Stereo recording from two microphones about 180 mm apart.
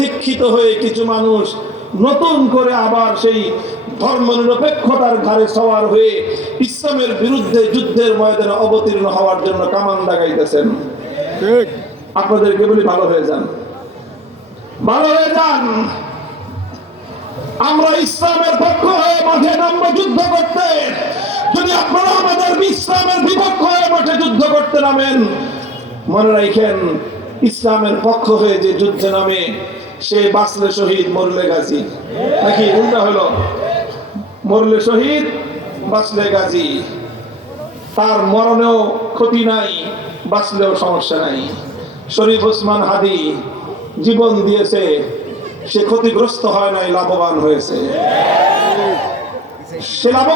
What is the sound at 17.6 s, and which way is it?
A man's voice, 35° right (ahead or behind).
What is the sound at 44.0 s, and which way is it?
A man's voice, 40° right (ahead or behind).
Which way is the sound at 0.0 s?
40° right (ahead or behind).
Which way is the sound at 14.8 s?
35° right (ahead or behind).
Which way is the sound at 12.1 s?
35° right (ahead or behind).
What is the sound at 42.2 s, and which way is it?
A man's voice, 30° right (ahead or behind).